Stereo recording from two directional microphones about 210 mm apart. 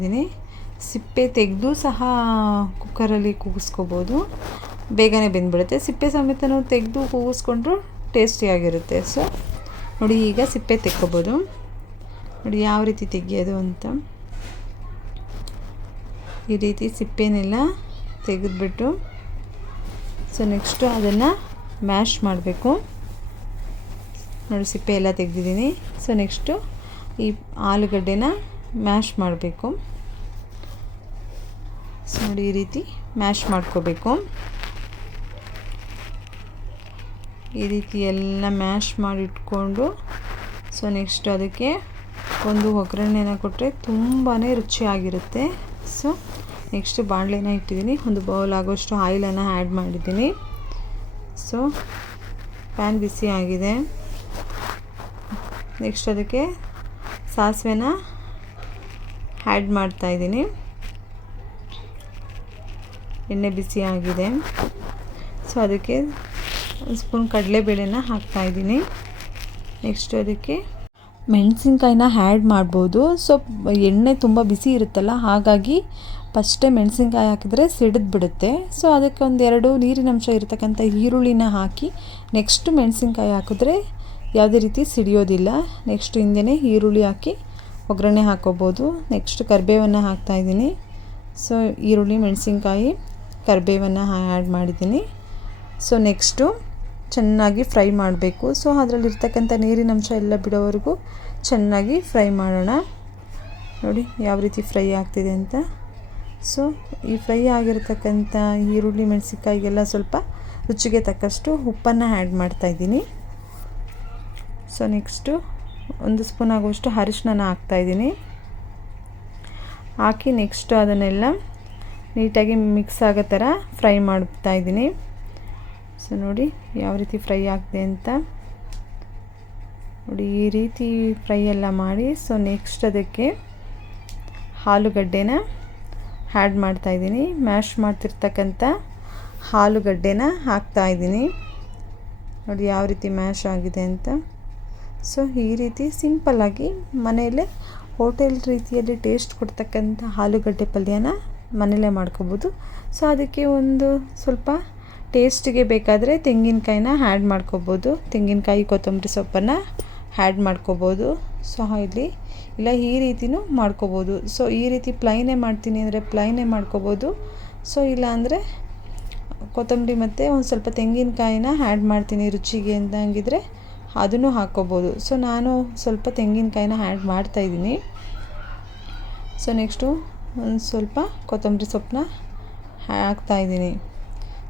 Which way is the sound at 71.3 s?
25° left (ahead or behind).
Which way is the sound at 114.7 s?
10° left (ahead or behind).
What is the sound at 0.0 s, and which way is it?
A woman's voice, 15° left (ahead or behind).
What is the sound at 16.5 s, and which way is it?
A woman's voice, 15° left (ahead or behind).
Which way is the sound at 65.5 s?
5° left (ahead or behind).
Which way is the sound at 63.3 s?
10° left (ahead or behind).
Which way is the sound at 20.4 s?
10° left (ahead or behind).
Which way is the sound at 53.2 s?
10° left (ahead or behind).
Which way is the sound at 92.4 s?
25° left (ahead or behind).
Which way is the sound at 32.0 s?
15° left (ahead or behind).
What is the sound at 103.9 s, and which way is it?
Speech, 20° left (ahead or behind).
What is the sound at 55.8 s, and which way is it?
Speech, 5° left (ahead or behind).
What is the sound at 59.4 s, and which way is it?
Speech, 10° left (ahead or behind).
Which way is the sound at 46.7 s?
10° left (ahead or behind).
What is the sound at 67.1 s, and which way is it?
Speech, 5° left (ahead or behind).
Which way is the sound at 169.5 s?
15° left (ahead or behind).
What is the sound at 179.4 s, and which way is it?
A woman's voice, 15° left (ahead or behind).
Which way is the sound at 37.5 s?
10° left (ahead or behind).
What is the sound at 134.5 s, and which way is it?
A woman's voice, 15° left (ahead or behind).